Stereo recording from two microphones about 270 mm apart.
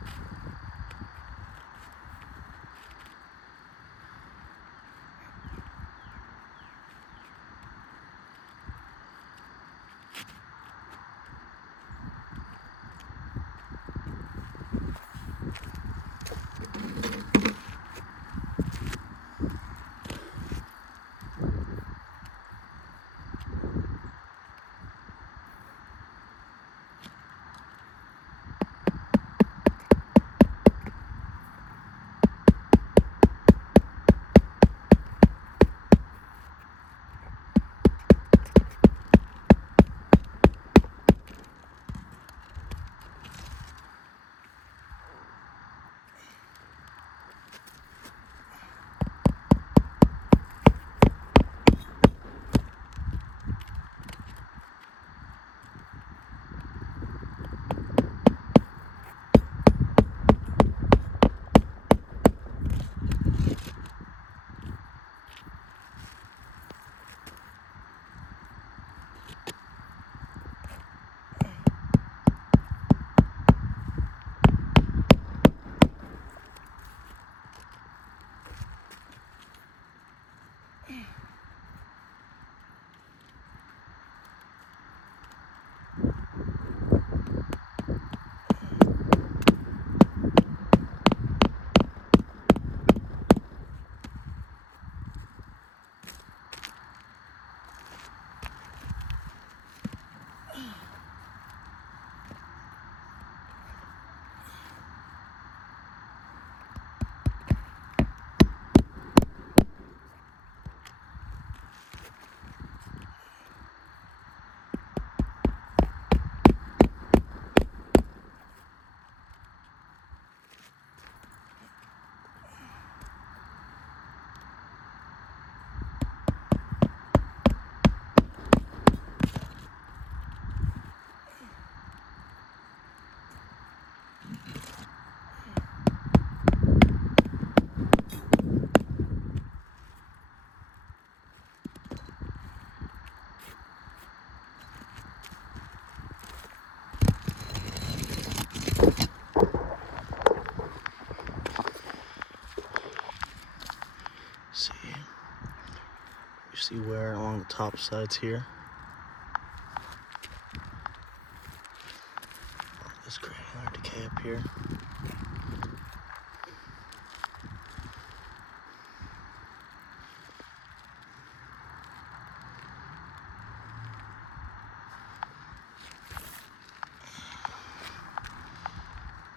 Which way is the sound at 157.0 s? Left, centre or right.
Centre.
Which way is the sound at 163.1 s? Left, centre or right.
Centre.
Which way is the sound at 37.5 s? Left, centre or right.
Centre.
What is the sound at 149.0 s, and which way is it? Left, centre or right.
Boat, right.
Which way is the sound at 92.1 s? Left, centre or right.
Centre.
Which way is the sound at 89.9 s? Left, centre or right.
Centre.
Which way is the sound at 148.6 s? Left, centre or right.
Right.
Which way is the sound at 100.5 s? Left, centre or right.
Right.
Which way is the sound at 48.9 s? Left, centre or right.
Centre.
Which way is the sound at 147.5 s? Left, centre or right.
Right.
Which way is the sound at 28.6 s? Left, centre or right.
Centre.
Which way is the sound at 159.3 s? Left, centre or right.
Right.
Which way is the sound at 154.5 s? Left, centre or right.
Centre.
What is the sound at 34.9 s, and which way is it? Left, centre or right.
Insect, centre.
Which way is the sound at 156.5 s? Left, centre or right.
Centre.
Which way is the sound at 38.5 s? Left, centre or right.
Centre.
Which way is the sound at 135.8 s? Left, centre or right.
Centre.